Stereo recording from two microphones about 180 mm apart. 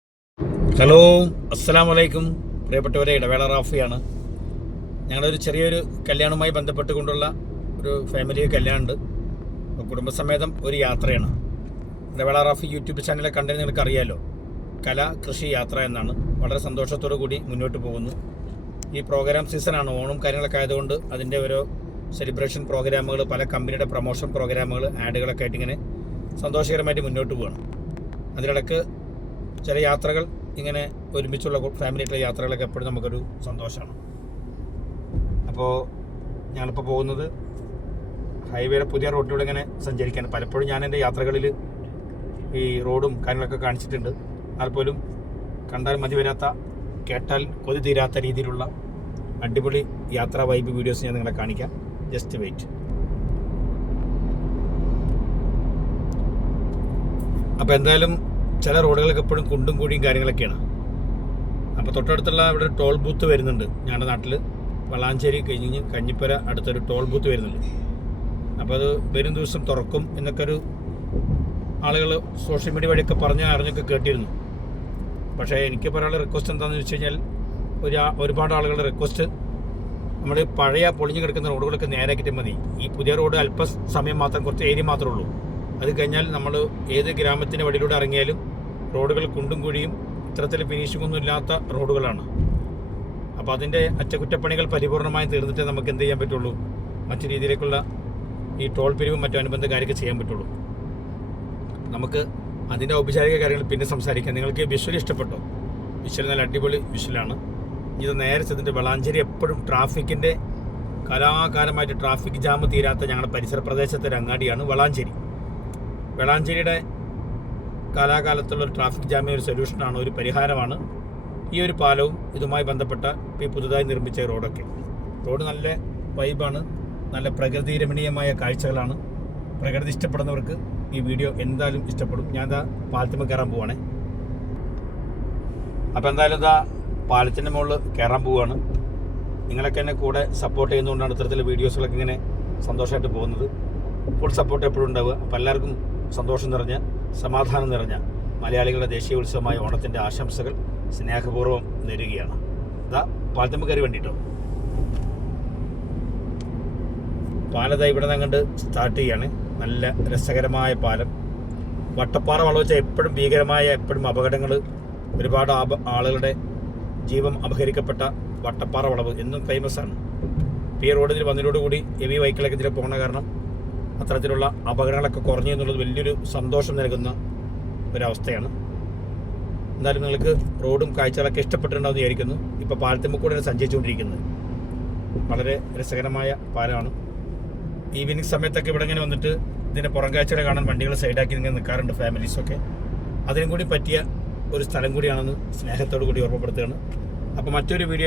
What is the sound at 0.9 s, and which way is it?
Speech, 25° right (ahead or behind).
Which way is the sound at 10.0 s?
25° right (ahead or behind).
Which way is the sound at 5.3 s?
25° right (ahead or behind).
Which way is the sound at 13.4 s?
25° right (ahead or behind).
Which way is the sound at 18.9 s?
25° right (ahead or behind).